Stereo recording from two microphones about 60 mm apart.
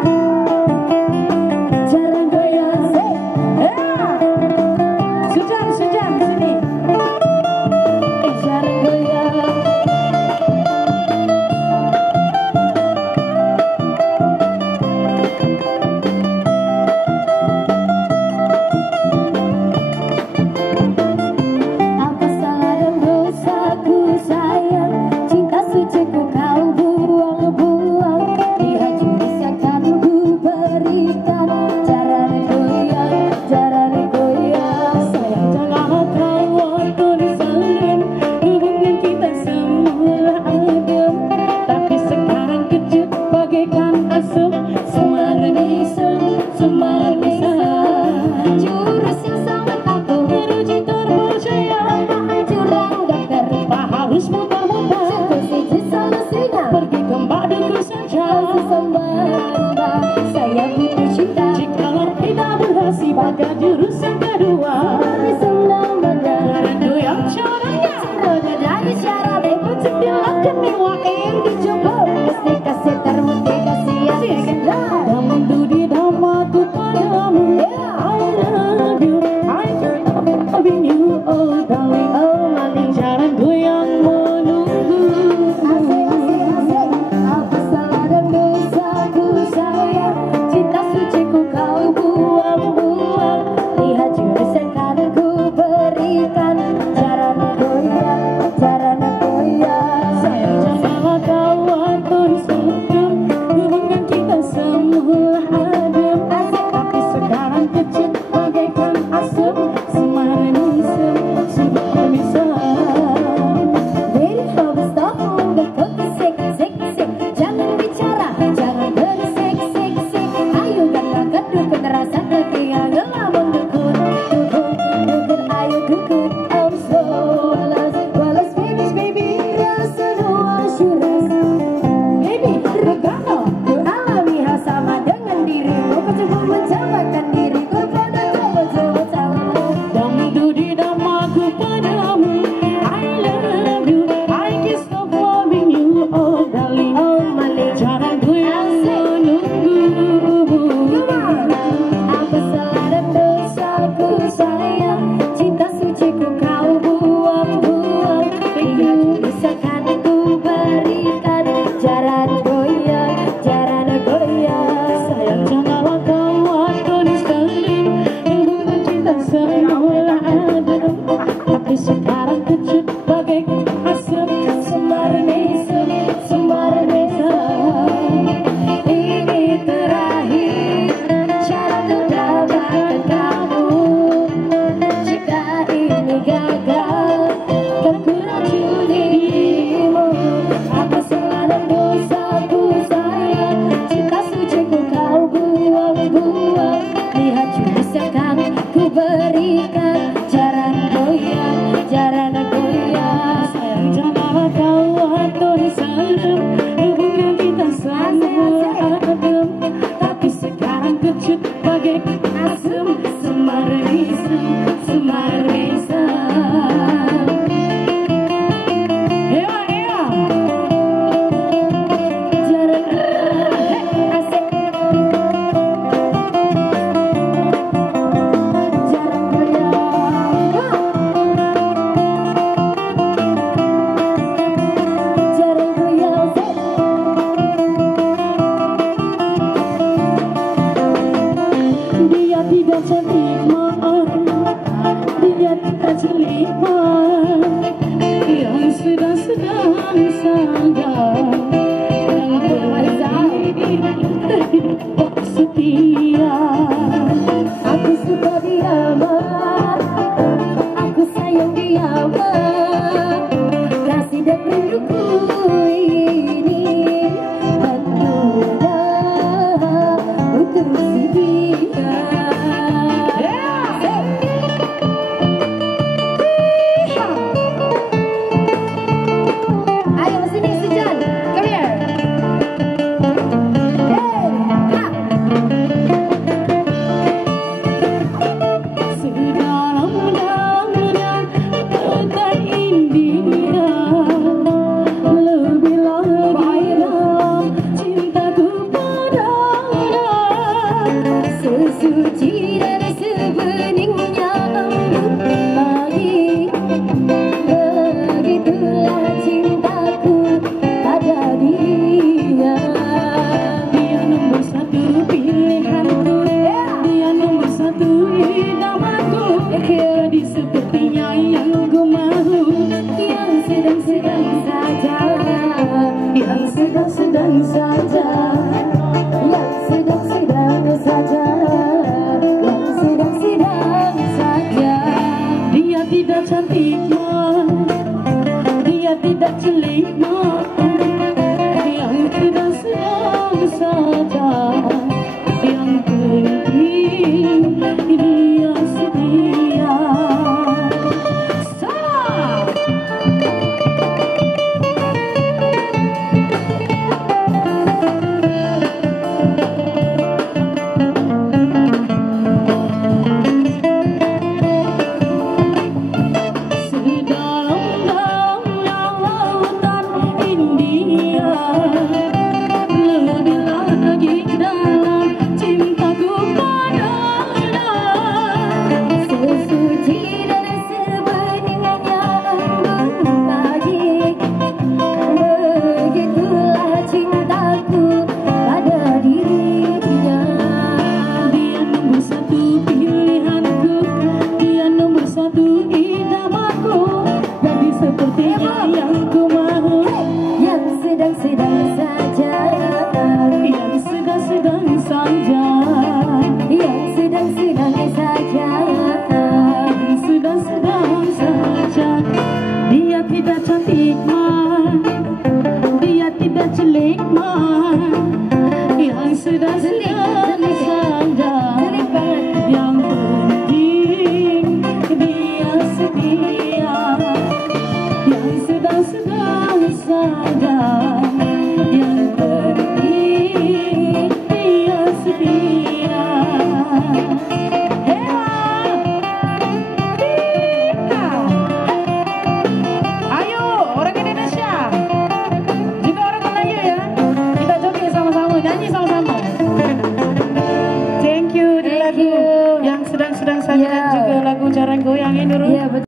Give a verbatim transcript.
Dia tidak selingkuh. yang sedang-sedang sandang tak setia. Aku suka dia mah, aku sayang dia mah, kasih dan rinduku ini penuh untuk si dia. Suci dan sebeningnya bagi, begitulah cintaku pada dia. Dia nomor satu pilihanku, dia nomor satu idamanku, jadi sepertinya yang ku mahu, yang sedang-sedang saja, yang sedang-sedang saja, yang sedang-sedang saja. Tidak cantik mah, dia tidak jelek mah, yang sedang-sedang saja, yang penting dia setia. Tidak cantik mah, dia tidak jelek mah, yang sedang-sedang saja, yang penting dia setia, yang sedang-sedang saja, yang penting dia setia. Yang sedang-sedang saja, yeah. Dan juga lagu Jarang Goyang ini dulu. Yeah,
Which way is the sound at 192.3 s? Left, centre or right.
Right.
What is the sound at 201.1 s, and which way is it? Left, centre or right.
Music, centre.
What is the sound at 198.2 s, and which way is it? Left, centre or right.
Music, centre.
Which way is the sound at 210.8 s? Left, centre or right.
Right.